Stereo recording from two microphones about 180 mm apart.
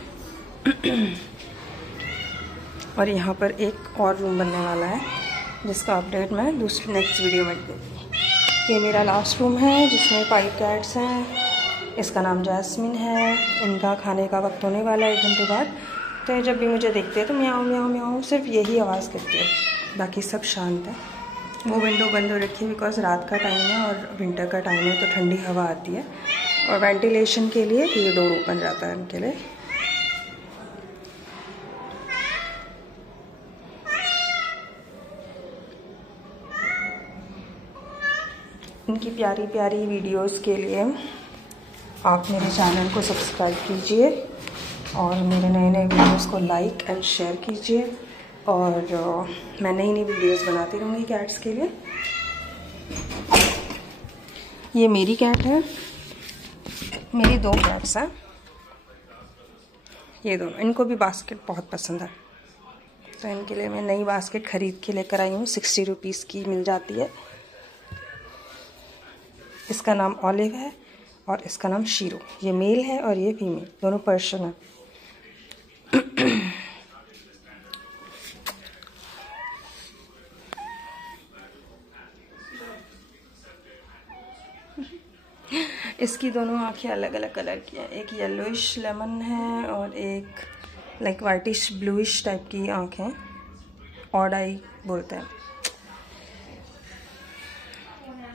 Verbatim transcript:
और यहाँ पर एक और रूम बनने वाला है जिसका अपडेट मैं दूसरी नेक्स्ट वीडियो में दूँगी। ये मेरा लास्ट रूम है जिसमें फाइव कैट्स हैं। इसका नाम जैस्मिन है। इनका खाने का वक्त होने वाला है एक घंटे बाद, तो जब भी मुझे देखते हैं तो म्याऊं म्याऊं म्याऊं सिर्फ यही आवाज़ करती है, बाकी सब शांत है। वो विंडो बंद हो रखी है बिकॉज रात का टाइम है और विंटर का टाइम है तो ठंडी हवा आती है, और वेंटिलेशन के लिए ये डोर ओपन रहता है उनके लिए। इनकी प्यारी प्यारी वीडियोस के लिए आप मेरे चैनल को सब्सक्राइब कीजिए और मेरे नए नए वीडियोस को लाइक एंड शेयर कीजिए, और मैं नई नई वीडियोस बनाती रहूँगी कैट्स के लिए। ये मेरी कैट है, मेरी दो कैट्स हैं, ये दोनों। इनको भी बास्केट बहुत पसंद है तो इनके लिए मैं नई बास्केट ख़रीद के लेकर आई हूँ। सिक्सटी रुपीज़ की मिल जाती है। इसका नाम ऑलिव है और इसका नाम शीरो। ये मेल है और ये फीमेल, दोनों पर्शियन है। इसकी दोनों आँखें अलग अलग कलर की हैं। एक येलोइश लेमन है और एक लाइक वाइटिश ब्लूइश टाइप की आँखें, ऑड आई बोलते हैं।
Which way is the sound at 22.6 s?
15° right (ahead or behind).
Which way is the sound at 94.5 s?
5° right (ahead or behind).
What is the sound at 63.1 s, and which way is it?
A woman's voice, 15° right (ahead or behind).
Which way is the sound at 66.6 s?
25° left (ahead or behind).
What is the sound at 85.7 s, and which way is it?
A woman's voice, 10° right (ahead or behind).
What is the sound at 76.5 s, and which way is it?
Gasp, 10° left (ahead or behind).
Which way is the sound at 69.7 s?
10° left (ahead or behind).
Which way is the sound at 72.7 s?
15° left (ahead or behind).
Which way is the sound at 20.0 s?
15° right (ahead or behind).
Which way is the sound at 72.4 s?
Centre (ahead or behind).